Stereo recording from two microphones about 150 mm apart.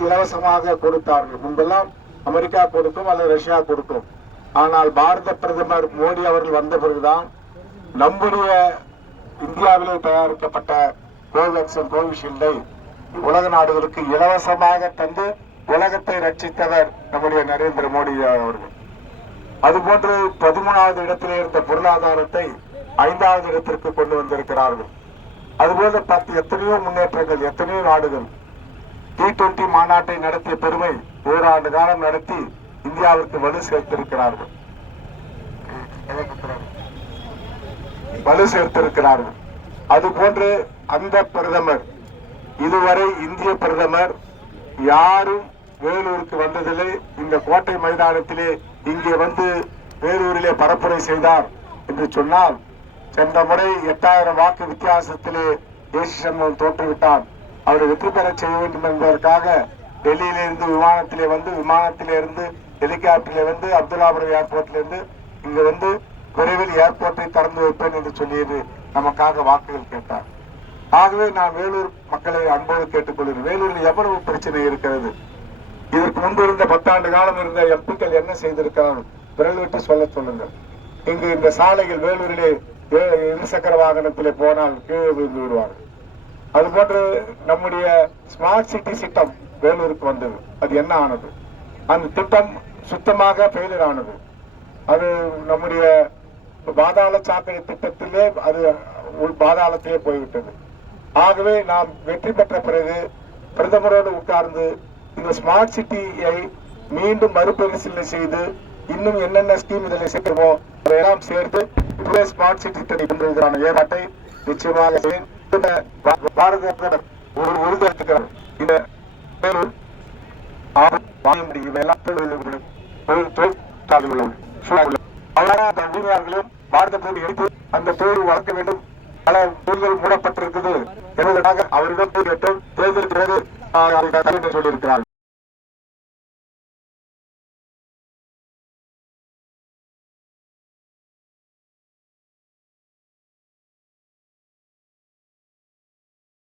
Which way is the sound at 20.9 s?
20° left (ahead or behind).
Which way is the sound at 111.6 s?
Centre (ahead or behind).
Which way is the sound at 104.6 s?
15° left (ahead or behind).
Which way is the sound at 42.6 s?
15° left (ahead or behind).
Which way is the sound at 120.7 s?
15° left (ahead or behind).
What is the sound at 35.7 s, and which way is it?
Vehicle, 15° left (ahead or behind).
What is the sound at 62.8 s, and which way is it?
A man's voice, 20° left (ahead or behind).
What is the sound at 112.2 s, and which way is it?
Speech, 20° left (ahead or behind).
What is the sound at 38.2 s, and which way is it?
A man's voice, 20° left (ahead or behind).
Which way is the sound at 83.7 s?
15° left (ahead or behind).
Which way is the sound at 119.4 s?
10° left (ahead or behind).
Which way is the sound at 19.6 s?
20° left (ahead or behind).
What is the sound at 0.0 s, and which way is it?
A man's voice, 20° left (ahead or behind).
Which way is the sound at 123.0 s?
15° left (ahead or behind).